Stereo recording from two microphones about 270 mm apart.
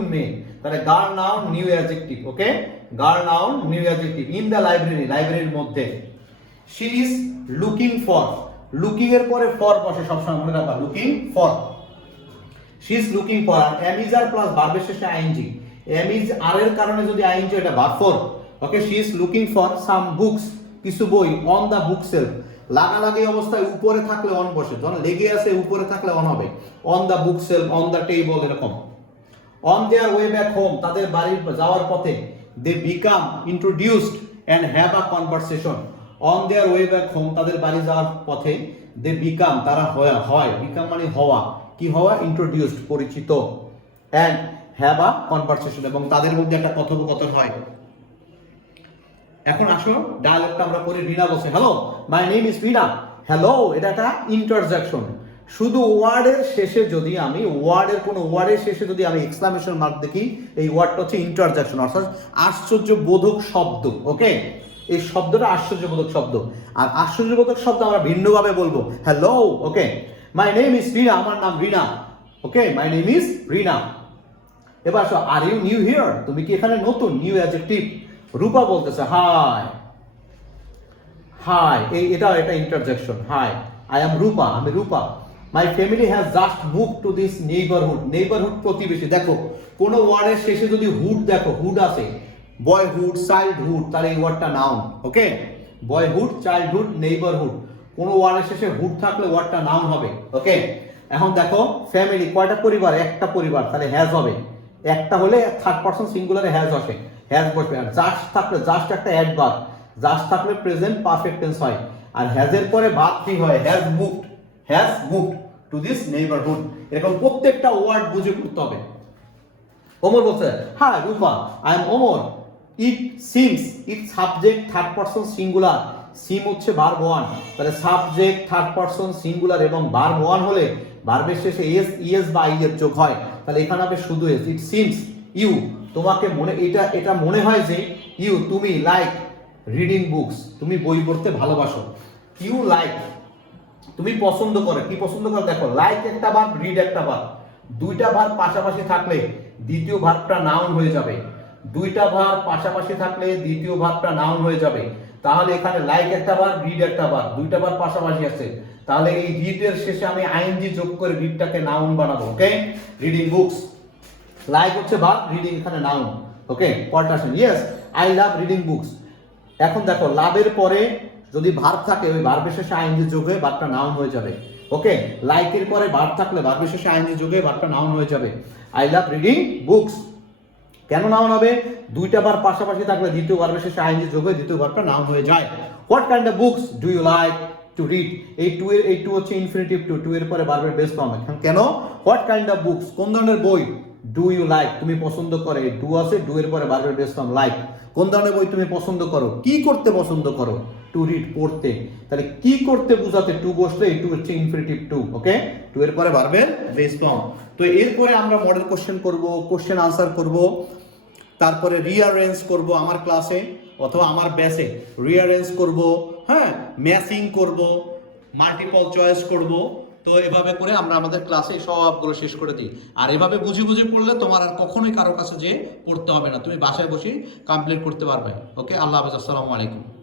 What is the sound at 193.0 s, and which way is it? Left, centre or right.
A man's voice, centre.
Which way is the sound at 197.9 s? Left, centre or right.
Centre.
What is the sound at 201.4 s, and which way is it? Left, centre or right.
A man's voice, left.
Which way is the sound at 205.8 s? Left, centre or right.
Centre.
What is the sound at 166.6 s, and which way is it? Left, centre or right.
Speech, centre.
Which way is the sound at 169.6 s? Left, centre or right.
Centre.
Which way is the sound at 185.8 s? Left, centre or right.
Centre.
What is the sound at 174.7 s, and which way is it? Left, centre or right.
A man's voice, centre.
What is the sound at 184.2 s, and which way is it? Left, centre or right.
A man's voice, left.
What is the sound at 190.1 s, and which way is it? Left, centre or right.
Speech, centre.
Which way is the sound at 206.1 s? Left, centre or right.
Left.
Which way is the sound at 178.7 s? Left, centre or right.
Centre.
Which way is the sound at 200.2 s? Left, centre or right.
Centre.